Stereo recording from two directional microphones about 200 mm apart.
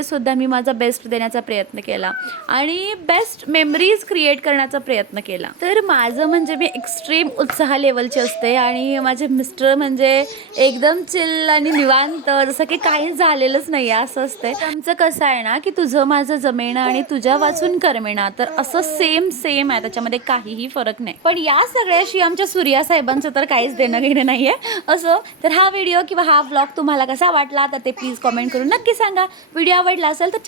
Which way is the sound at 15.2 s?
35° right (ahead or behind).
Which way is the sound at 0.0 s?
30° right (ahead or behind).